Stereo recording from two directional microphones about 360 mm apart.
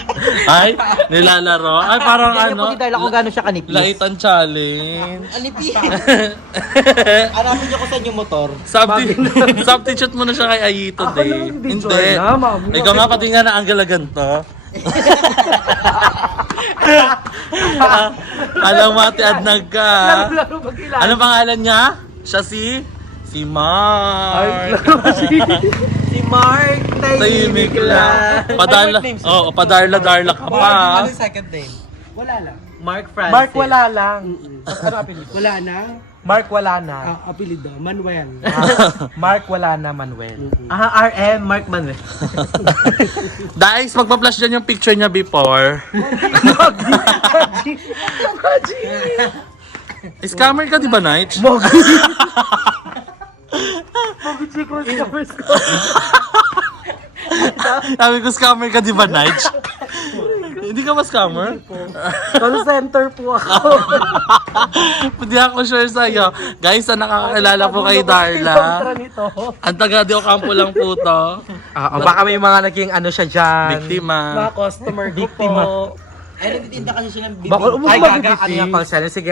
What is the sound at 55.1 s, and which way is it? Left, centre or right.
Speech, centre.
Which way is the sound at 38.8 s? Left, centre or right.
Centre.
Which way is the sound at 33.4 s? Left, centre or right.
Centre.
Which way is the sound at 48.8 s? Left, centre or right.
Right.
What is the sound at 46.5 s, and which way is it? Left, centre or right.
A woman's voice, centre.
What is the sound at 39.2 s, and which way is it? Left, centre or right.
A man's voice, centre.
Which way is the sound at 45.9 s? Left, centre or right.
Right.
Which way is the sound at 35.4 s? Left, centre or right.
Left.